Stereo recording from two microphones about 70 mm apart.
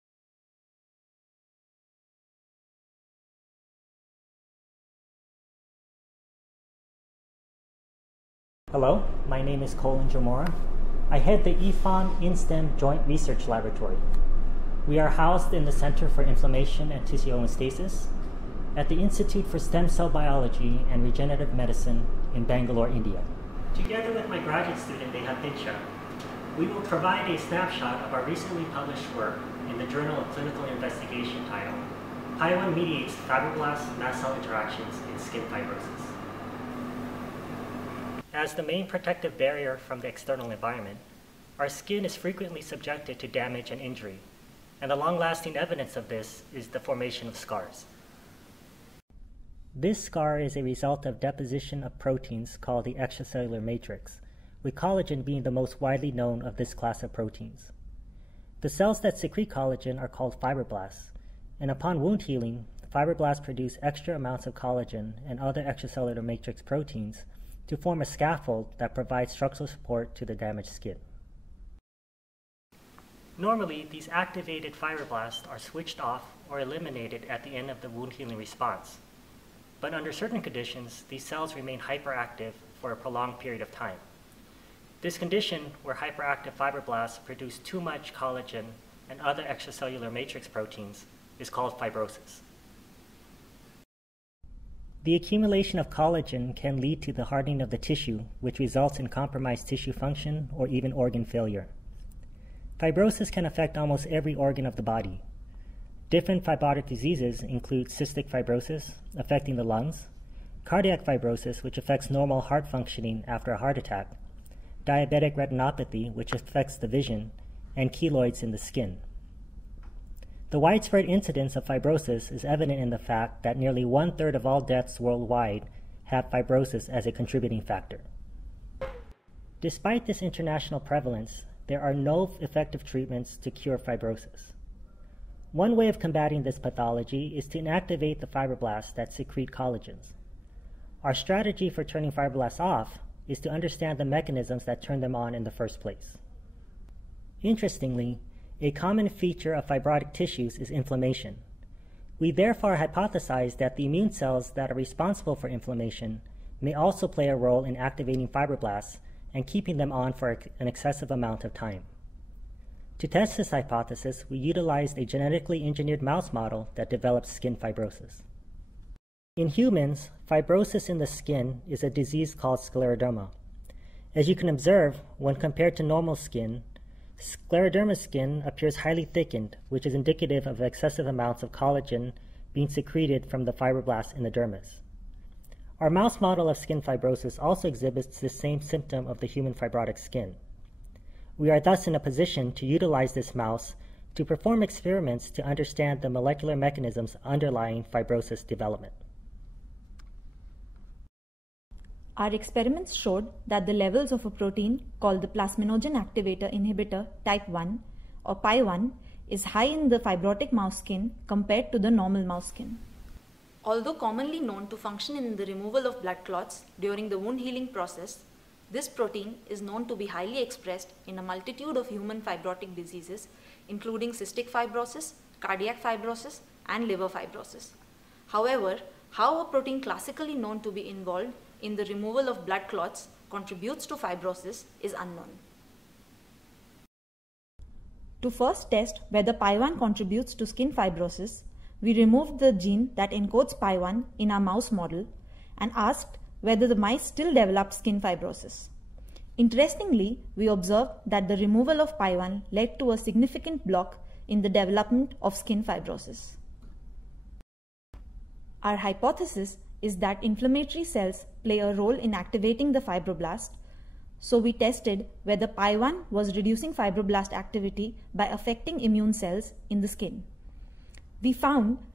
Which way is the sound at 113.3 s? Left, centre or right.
Right.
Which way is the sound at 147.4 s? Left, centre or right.
Centre.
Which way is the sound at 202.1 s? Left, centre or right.
Right.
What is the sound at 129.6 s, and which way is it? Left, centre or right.
Speech, right.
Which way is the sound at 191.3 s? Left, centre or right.
Centre.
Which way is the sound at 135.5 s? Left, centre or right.
Right.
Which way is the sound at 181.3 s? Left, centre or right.
Centre.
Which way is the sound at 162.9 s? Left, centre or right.
Centre.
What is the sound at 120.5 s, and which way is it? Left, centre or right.
Speech, right.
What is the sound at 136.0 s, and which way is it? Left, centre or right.
Speech, right.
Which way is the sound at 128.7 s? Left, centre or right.
Centre.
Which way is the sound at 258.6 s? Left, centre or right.
Right.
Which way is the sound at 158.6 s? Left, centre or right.
Centre.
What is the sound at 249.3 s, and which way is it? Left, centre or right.
A woman's voice, right.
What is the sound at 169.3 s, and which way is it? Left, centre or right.
Speech, right.